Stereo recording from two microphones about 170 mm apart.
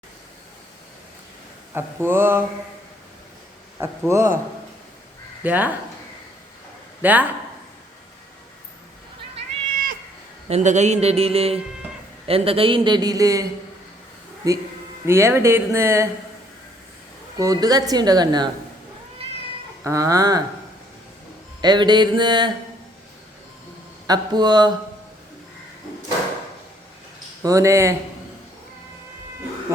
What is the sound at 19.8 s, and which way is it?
A woman's voice, 20° right (ahead or behind).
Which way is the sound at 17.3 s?
20° right (ahead or behind).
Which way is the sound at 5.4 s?
10° right (ahead or behind).